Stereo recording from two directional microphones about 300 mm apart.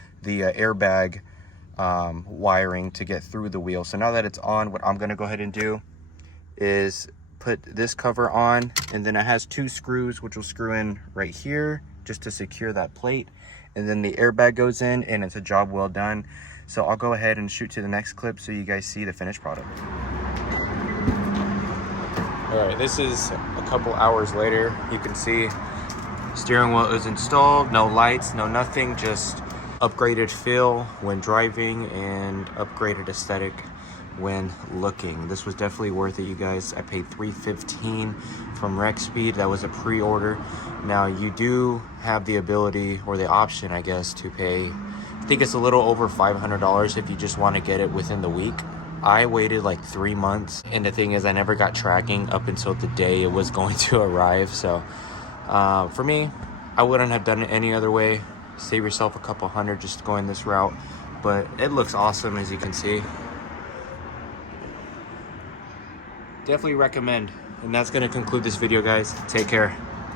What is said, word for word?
the uh, airbag um, wiring to get through the wheel. So now that it's on, what I'm going to go ahead and do is put this cover on, and then it has two screws which will screw in right here just to secure that plate, and then the airbag goes in, and it's a job well done. So I'll go ahead and shoot to the next clip so you guys see the finished product. All right, this is a couple hours later. You can see steering wheel is installed, no lights, no nothing, just upgraded feel when driving and upgraded aesthetic when looking. This was definitely worth it, you guys. I paid three fifteen from Rexpeed. That was a pre-order. Now you do have the ability, or the option, I guess, to pay, I think it's a little over five hundred dollars if you just want to get it within the week. I waited like three months, and the thing is, I never got tracking up until the day it was going to arrive. So uh, for me, I wouldn't have done it any other way. Save yourself a couple hundred just going this route, but it looks awesome, as you can see. Definitely recommend. And that's going to conclude this video, guys. Take care.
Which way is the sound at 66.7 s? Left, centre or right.
Left.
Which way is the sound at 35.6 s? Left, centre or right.
Centre.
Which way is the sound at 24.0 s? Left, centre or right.
Centre.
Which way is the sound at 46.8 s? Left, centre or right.
Centre.